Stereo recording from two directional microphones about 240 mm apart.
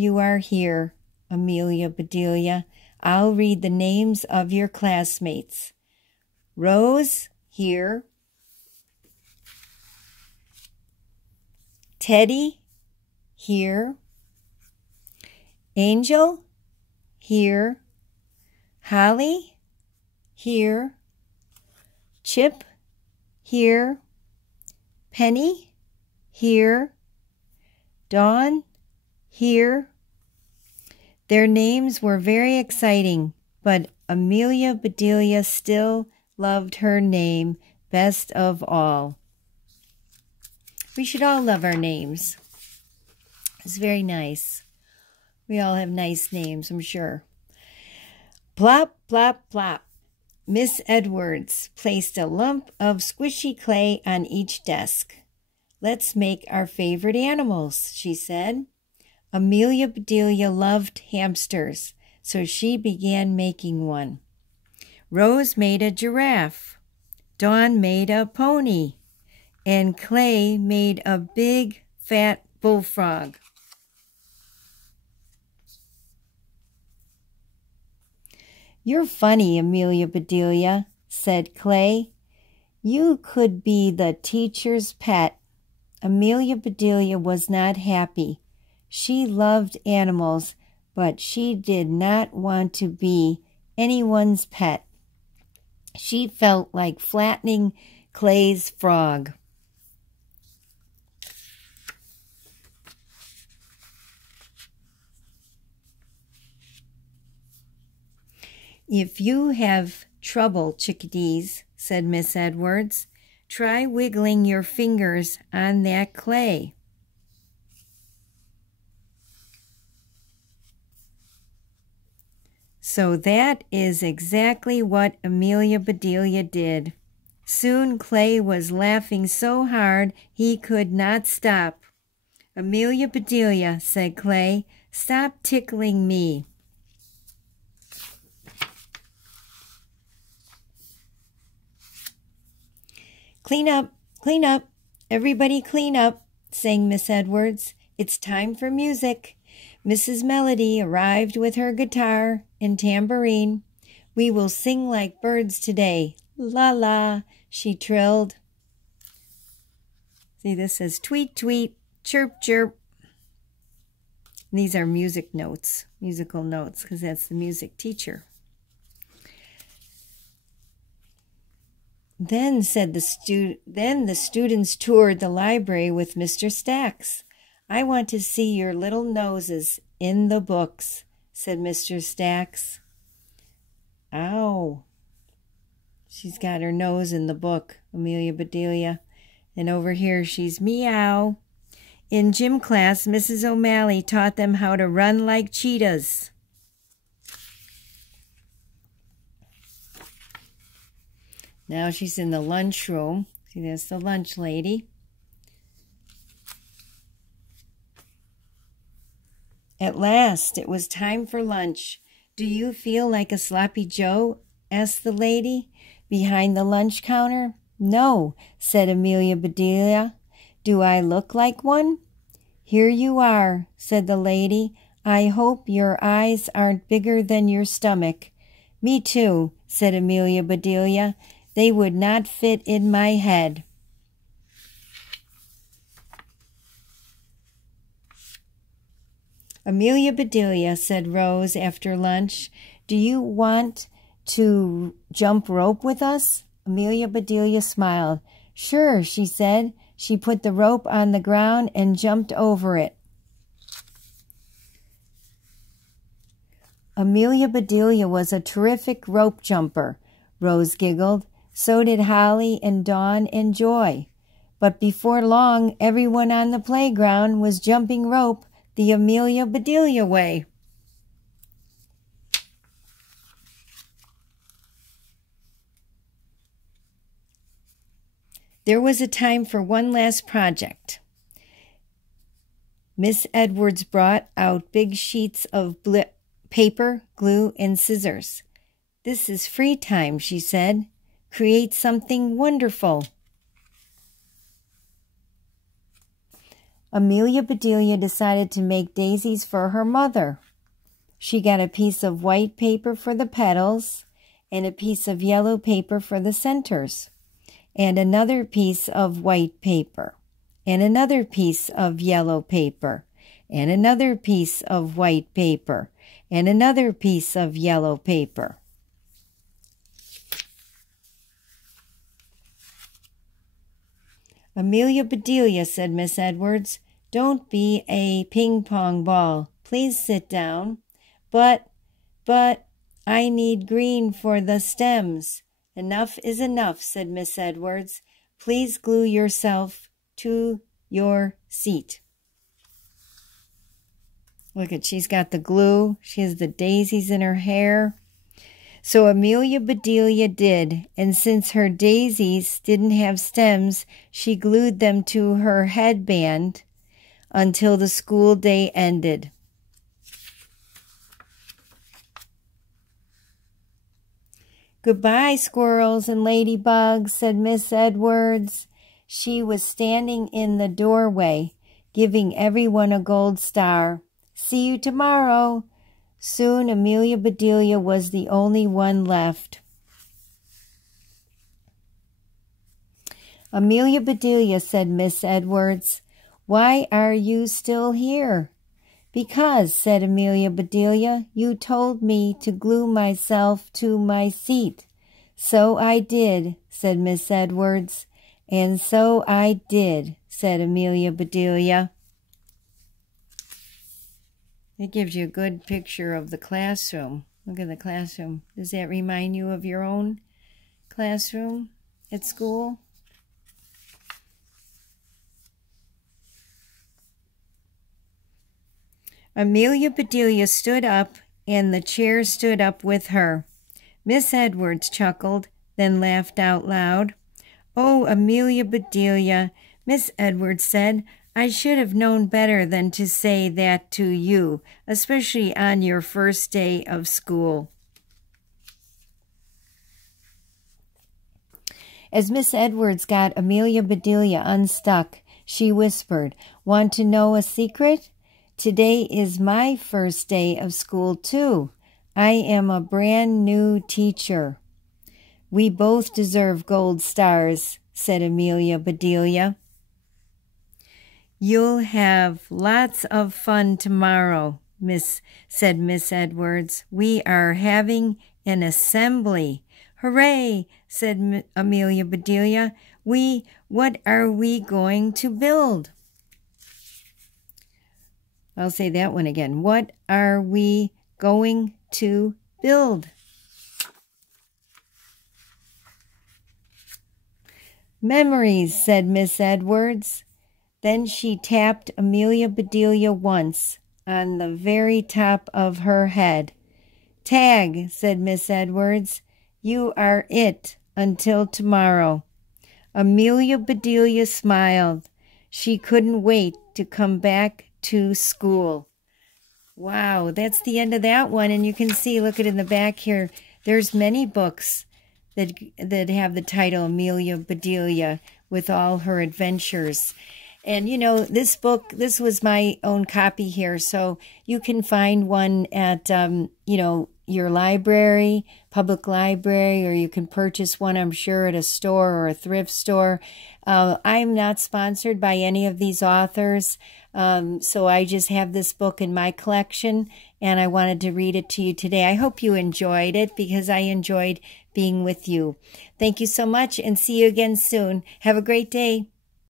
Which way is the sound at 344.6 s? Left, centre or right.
Left.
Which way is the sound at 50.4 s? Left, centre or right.
Left.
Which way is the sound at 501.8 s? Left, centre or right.
Left.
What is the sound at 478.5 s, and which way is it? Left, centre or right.
Speech, left.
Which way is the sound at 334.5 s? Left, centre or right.
Left.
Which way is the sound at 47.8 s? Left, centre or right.
Left.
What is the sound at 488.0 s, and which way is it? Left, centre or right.
A woman's voice, left.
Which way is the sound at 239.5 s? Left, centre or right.
Left.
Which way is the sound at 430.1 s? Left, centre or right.
Left.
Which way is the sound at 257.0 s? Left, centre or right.
Centre.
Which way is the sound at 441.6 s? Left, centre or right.
Left.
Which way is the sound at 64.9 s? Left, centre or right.
Left.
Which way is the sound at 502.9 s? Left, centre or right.
Left.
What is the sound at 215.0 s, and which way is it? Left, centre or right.
Speech, left.